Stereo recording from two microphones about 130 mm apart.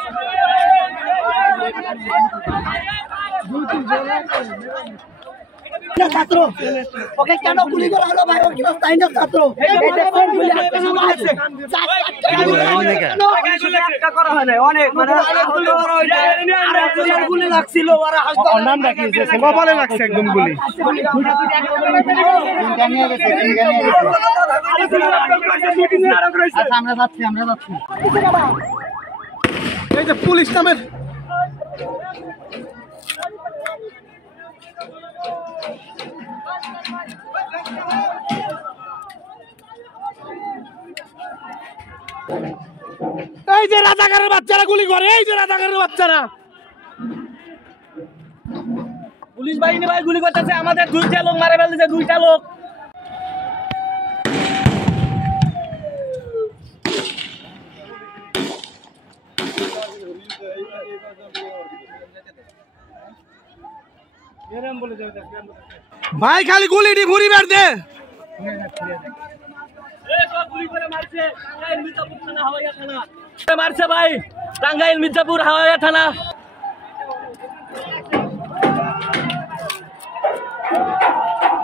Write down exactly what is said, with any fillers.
ছাত্র ওকে কেন গুলি করা হলো ভাই? ও কি স্থানীয় ছাত্র? গুলি লাগছিল, কপালে লাগছে একদম গুলি। আমরা যাচ্ছি আমরা যাচ্ছি এই যে পুলিশ নামের এই যে রাজাকারের বাচ্চারা গুলি করে, এই যে রাজাকারের বাচ্চারা পুলিশ বাহিনী ভাই গুলি করতেছে, আমাদের দুইটা লোক মারে ফেলতেছে, দুইটা লোক। ভাই খালি গুলি দি ঘুরি বের দে মারছে ভাই টাঙ্গাইল মির্জাপুর হাওয়াইয়া থানা।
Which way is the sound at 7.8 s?
70° left (ahead or behind).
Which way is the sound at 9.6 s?
15° left (ahead or behind).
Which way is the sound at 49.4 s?
40° right (ahead or behind).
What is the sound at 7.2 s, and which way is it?
A man's voice, 40° left (ahead or behind).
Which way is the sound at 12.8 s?
25° right (ahead or behind).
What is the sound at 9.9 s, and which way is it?
A man's voice, 30° left (ahead or behind).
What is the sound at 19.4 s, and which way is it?
A man's voice, 25° left (ahead or behind).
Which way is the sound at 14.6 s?
35° left (ahead or behind).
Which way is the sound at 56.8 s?
25° left (ahead or behind).